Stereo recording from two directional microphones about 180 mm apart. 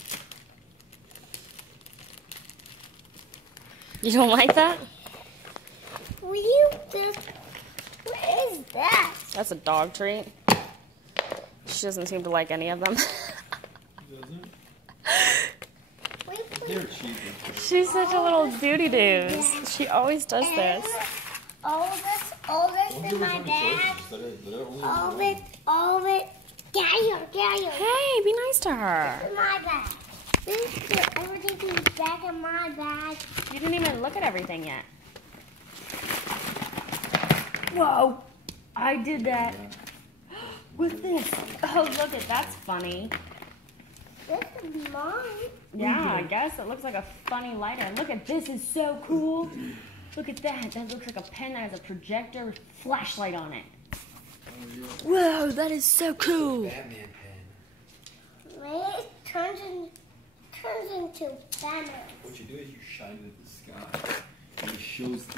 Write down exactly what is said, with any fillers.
You don't like that? Will you just... What is that? That's a dog treat. She doesn't seem to like any of them. Doesn't? They're cheap. She's such a little duty doos. She always does this. All of this, all of this in my bag. All of it, all of it. Get here, get here. Hey, be nice to her. This is my bag. This is everything is back in my bag. You didn't even look at everything yet. Whoa, I did that with this. Oh, look at that's funny. This is mine. Yeah, I guess it looks like a funny lighter. Look at this, is so cool. Look at that. That looks like a pen that has a projector with flashlight on it. Whoa, that is so cool. Batman pen. It turns, in, turns into Batman. What you do is you shine it at the sky. And it shows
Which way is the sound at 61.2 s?
25° left (ahead or behind).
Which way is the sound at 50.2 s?
35° left (ahead or behind).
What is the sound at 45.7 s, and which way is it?
Speech, 35° left (ahead or behind).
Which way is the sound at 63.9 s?
20° left (ahead or behind).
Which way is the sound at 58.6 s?
30° left (ahead or behind).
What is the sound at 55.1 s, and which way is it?
Speech, 10° right (ahead or behind).